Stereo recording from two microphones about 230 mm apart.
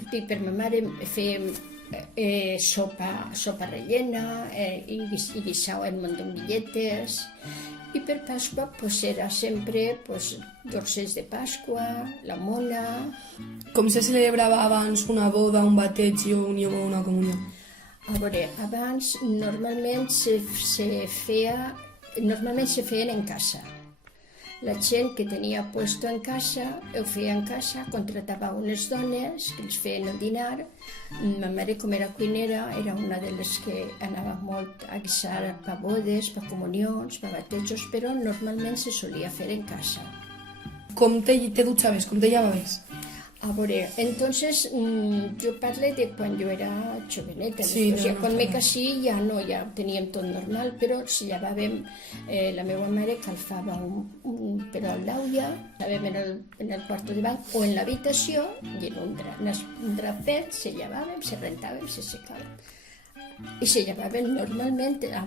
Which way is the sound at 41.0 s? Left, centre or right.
Right.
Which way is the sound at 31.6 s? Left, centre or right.
Left.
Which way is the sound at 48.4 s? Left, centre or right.
Left.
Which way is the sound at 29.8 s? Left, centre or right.
Left.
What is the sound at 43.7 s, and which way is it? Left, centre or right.
A woman's voice, left.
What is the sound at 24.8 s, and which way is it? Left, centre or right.
A woman's voice, left.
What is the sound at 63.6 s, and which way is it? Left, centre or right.
A woman's voice, left.